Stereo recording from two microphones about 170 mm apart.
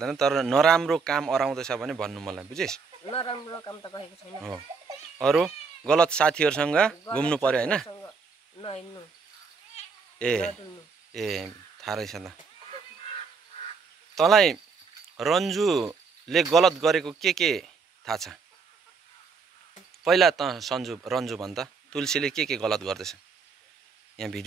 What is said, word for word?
तर नराम्रो काम अराउँदैछ भने भन्नु मलाई, बुझिस्? नराम्रो काम त गरेको छैन। हो, अरु गलत साथीहरुसँग घुम्नु पर्यो हैन? नहिन्नु। ए ए थाहा रहेछ ल। तँलाई रन्जुले गलत गरेको के के थाहा छ? पहिला त सन्जु रन्जु भन् त, तुलसीले के के गलत गर्दैछ यहाँ भिडियो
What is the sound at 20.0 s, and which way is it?
Speech, centre (ahead or behind).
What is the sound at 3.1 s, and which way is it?
Speech, 30° left (ahead or behind).